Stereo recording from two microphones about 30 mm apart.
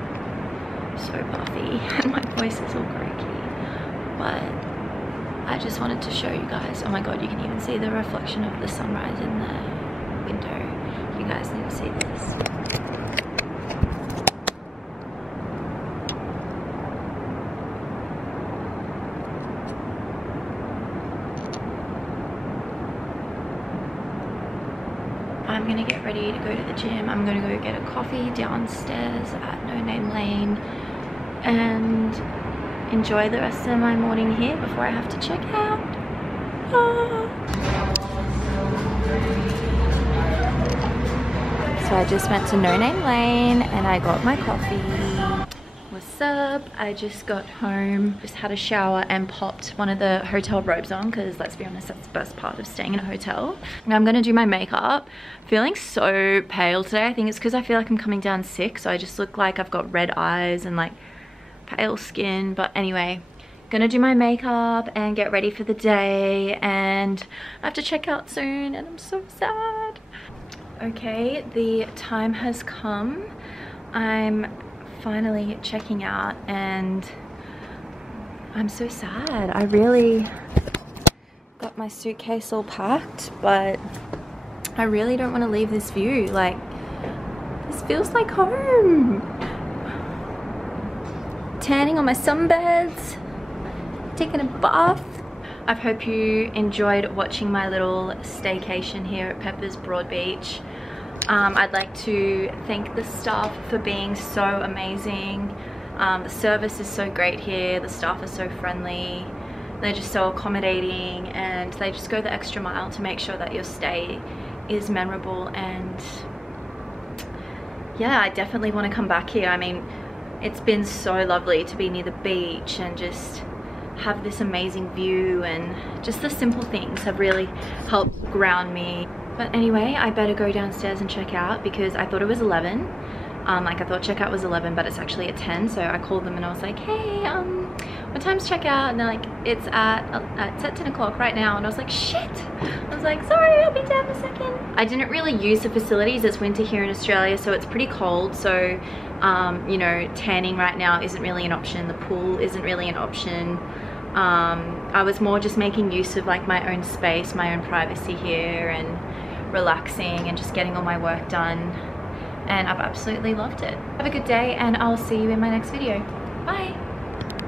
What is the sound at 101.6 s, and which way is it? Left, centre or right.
Speech, centre.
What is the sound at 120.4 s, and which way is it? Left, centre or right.
A woman's voice, centre.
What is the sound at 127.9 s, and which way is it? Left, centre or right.
A woman's voice, centre.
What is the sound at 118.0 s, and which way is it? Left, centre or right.
Speech, centre.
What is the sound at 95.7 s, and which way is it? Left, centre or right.
Speech, centre.